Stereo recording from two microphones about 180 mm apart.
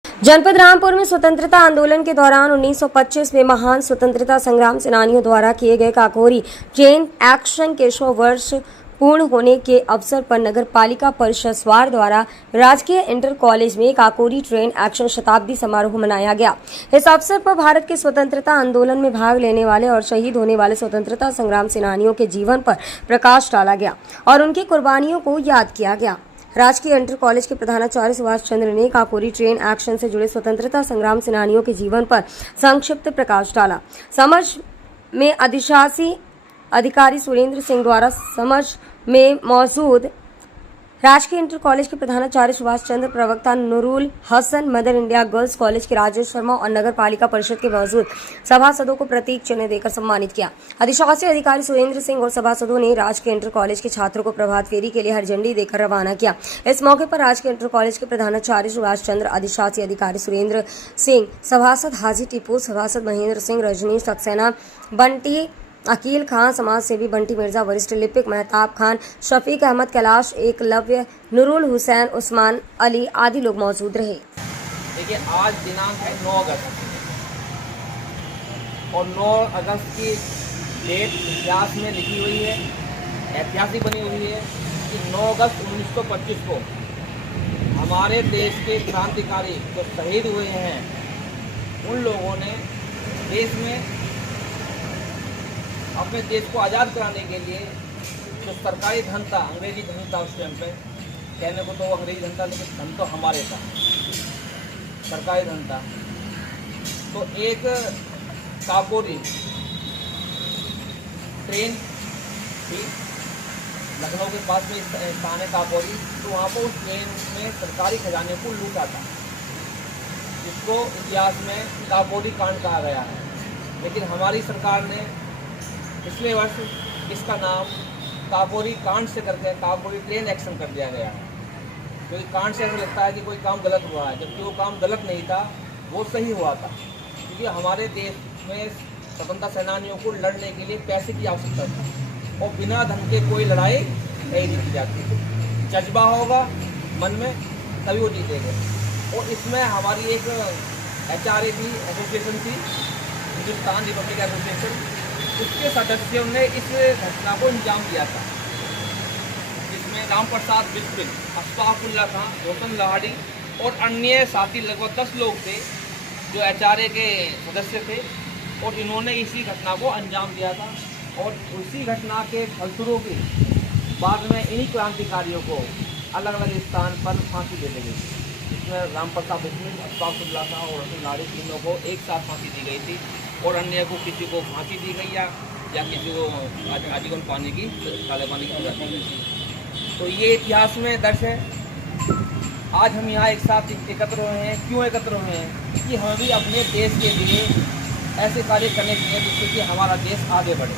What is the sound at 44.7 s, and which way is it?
A woman's voice, 10° right (ahead or behind).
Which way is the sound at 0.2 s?
Centre (ahead or behind).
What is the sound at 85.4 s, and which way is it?
Speech, 25° left (ahead or behind).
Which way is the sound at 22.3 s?
5° right (ahead or behind).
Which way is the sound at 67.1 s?
20° right (ahead or behind).